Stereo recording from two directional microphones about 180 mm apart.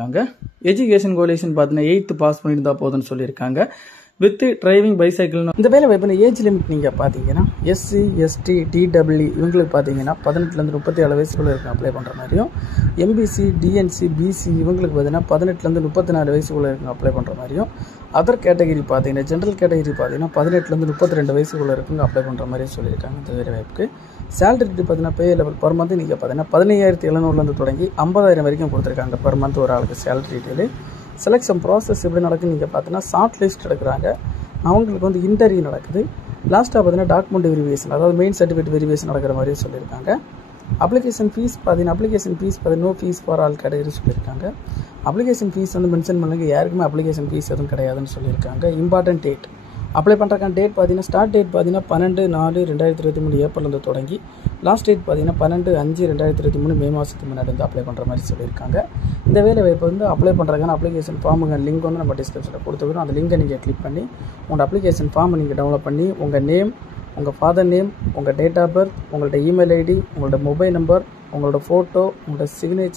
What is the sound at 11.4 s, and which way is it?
Speech, centre (ahead or behind).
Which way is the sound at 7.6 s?
15° left (ahead or behind).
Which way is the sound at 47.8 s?
25° left (ahead or behind).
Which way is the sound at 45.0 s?
15° left (ahead or behind).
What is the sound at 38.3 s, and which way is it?
Speech, centre (ahead or behind).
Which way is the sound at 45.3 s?
Centre (ahead or behind).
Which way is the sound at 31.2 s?
15° left (ahead or behind).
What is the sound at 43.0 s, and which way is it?
Speech, 20° left (ahead or behind).